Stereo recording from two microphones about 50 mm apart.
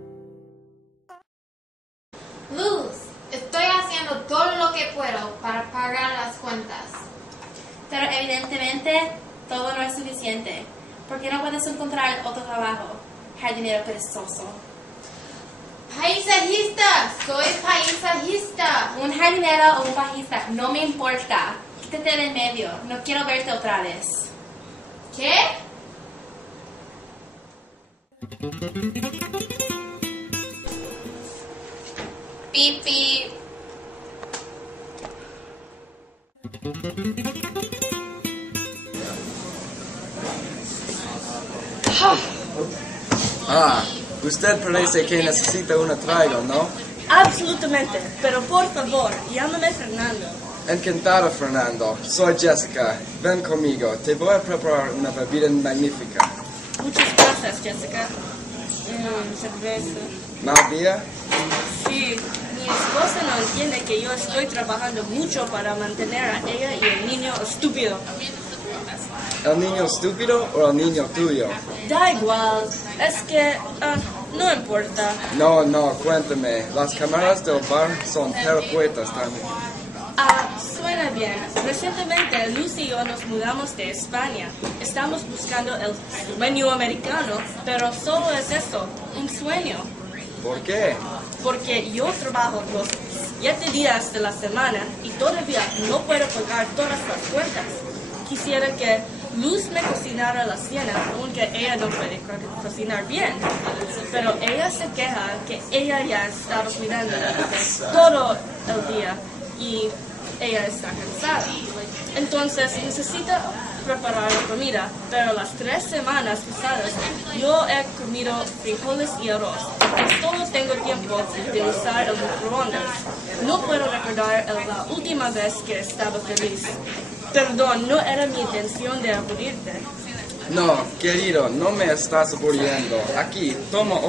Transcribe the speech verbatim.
Luz, estoy haciendo todo lo que puedo para pagar las cuentas. Pero evidentemente todo no es suficiente. ¿Por qué no puedes encontrar otro trabajo? Jardinero perezoso. ¡Paisajista! ¡Soy paisajista! Un jardinero o un paisajista, no me importa. Quítate del medio, no quiero verte otra vez. ¿Qué? Beep, beep. Ah, usted parece que necesita una trago, ¿no? Absolutamente, pero por favor, llámame Fernando. Encantado, Fernando. Soy Jessica. Ven conmigo. Te voy a preparar una bebida magnífica. Muchas gracias, Jessica. Mm, cerveza. ¿Mal día? Sí. Mi esposa no entiende que yo estoy trabajando mucho para mantener a ella y el niño estúpido. ¿El niño estúpido o el niño tuyo? Da igual. Es que uh, no importa. No, no, cuéntame. Las cámaras del bar son terapeutas también. Ah, suena bien. Recientemente Lucy y yo nos mudamos de España. Estamos buscando el sueño americano, pero solo es eso, un sueño. ¿Por qué? Porque yo trabajo los siete días de la semana y todavía no puedo pagar todas las cuentas. Quisiera que Luz me cocinara la cena, aunque ella no puede cocinar bien. Pero ella se queja que ella ya ha estado cuidando todo el día y ella está cansada. Entonces necesita preparar la comida, pero las tres semanas pasadas yo he comido frijoles y arroz y solo tengo tiempo de usar el microondas. No puedo recordar la última vez que estaba feliz. Perdón, no era mi intención de aburrirte. No, querido, no me estás aburriendo. Aquí, toma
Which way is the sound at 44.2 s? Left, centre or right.
Centre.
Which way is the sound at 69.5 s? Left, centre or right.
Centre.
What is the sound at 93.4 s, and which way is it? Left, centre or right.
A woman's voice, centre.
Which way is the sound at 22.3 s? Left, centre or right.
Centre.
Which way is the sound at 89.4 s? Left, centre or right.
Centre.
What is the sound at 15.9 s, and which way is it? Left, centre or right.
A child's voice, centre.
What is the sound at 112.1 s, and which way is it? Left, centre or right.
A woman's voice, centre.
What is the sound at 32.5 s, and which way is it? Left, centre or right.
Child singing, centre.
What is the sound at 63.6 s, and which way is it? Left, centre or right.
A woman's voice, centre.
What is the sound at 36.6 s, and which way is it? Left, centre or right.
Music, left.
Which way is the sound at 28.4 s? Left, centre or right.
Left.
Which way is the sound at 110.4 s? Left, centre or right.
Centre.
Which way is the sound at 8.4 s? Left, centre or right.
Centre.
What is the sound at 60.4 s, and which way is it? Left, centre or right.
A man's voice, centre.